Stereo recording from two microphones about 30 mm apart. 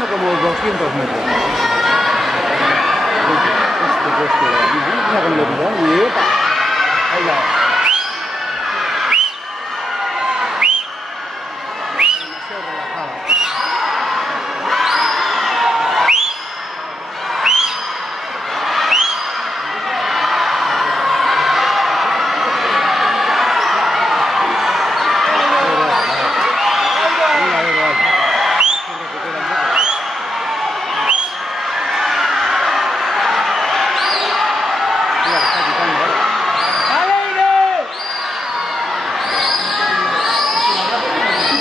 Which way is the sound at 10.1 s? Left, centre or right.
Right.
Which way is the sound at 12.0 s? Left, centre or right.
Right.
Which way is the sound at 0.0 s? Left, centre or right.
Centre.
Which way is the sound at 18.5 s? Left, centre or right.
Centre.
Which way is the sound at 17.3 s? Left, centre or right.
Centre.